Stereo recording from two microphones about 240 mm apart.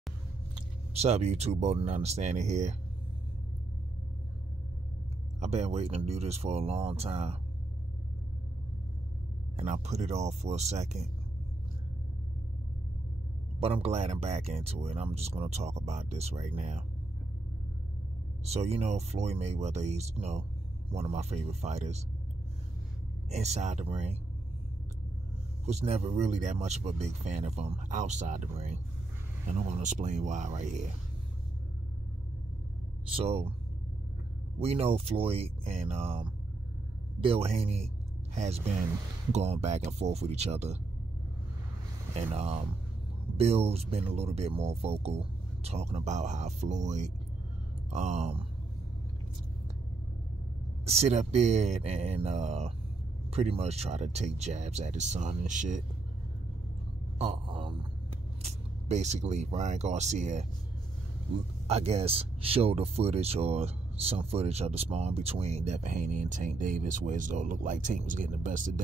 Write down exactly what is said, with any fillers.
What's up, YouTube? Bolding Understanding here. I've been waiting to do this for a long time, and I put it off for a second, but I'm glad I'm back into it. I'm just going to talk about this right now. So, you know, Floyd Mayweather, he's, you know, one of my favorite fighters inside the ring. Was never really that much of a big fan of him outside the ring, and I'm going to explain why right here. So, we know Floyd and um, Bill Haney has been going back and forth with each other, and um, Bill's been a little bit more vocal, talking about how Floyd um, sit up there and uh, pretty much try to take jabs at his son and shit. Uh, um, basically, Ryan Garcia, I guess, showed the footage or some footage of the sparring between Devin Haney and Tank Davis, where it looked like Tank was getting the best of Devin.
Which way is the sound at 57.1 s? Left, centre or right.
Right.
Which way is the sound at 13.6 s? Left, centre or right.
Right.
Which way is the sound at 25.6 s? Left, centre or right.
Right.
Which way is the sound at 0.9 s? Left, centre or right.
Right.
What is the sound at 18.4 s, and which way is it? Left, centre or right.
Speech, right.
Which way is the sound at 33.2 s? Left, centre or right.
Right.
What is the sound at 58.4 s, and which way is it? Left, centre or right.
Speech, right.